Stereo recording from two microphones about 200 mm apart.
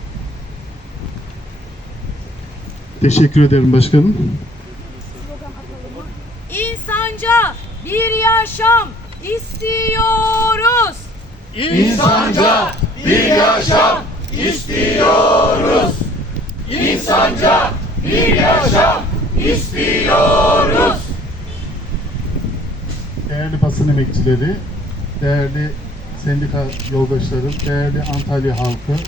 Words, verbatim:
Teşekkür ederim başkanım. İnsanca bir yaşam istiyoruz. İnsanca bir yaşam istiyoruz. İnsanca bir yaşam istiyoruz. Değerli basın emekçileri, değerli sendika yoldaşlarım, değerli Antalya halkı,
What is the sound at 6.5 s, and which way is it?
A woman's voice, 10° left (ahead or behind).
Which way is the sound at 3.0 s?
35° left (ahead or behind).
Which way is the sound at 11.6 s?
25° left (ahead or behind).